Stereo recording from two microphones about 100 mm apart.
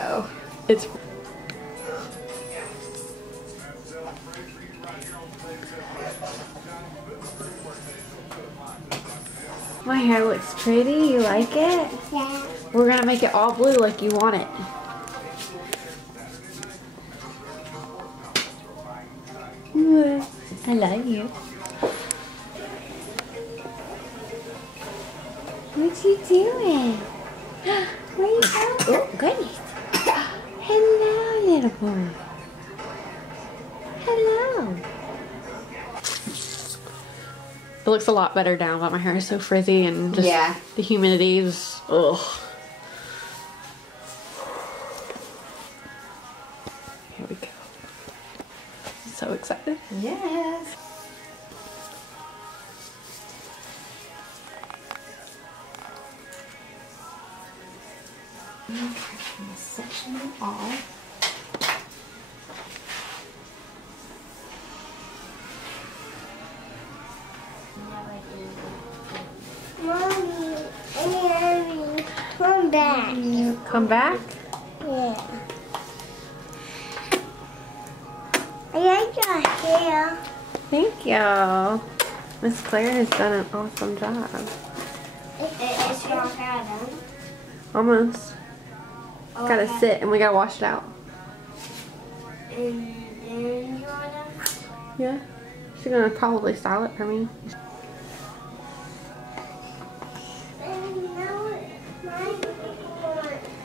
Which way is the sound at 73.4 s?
5° left (ahead or behind).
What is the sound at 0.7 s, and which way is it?
Speech, 10° left (ahead or behind).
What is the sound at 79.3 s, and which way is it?
A child's voice, 5° right (ahead or behind).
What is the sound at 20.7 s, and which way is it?
Music, 60° left (ahead or behind).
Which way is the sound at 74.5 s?
25° left (ahead or behind).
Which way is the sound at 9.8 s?
5° left (ahead or behind).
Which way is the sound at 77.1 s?
10° left (ahead or behind).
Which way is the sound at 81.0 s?
Centre (ahead or behind).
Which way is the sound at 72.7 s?
50° left (ahead or behind).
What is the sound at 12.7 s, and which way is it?
Speech, 35° left (ahead or behind).